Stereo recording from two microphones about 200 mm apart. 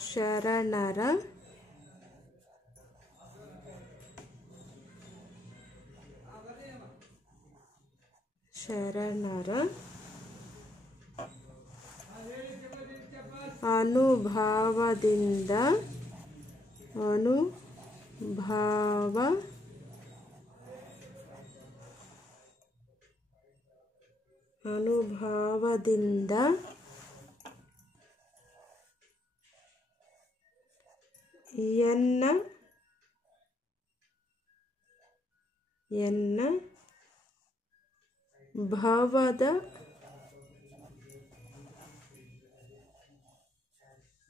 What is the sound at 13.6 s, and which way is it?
Speech, 15° left (ahead or behind).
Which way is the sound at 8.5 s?
15° left (ahead or behind).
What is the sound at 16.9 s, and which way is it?
Speech, 20° left (ahead or behind).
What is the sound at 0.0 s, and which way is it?
A woman's voice, 20° left (ahead or behind).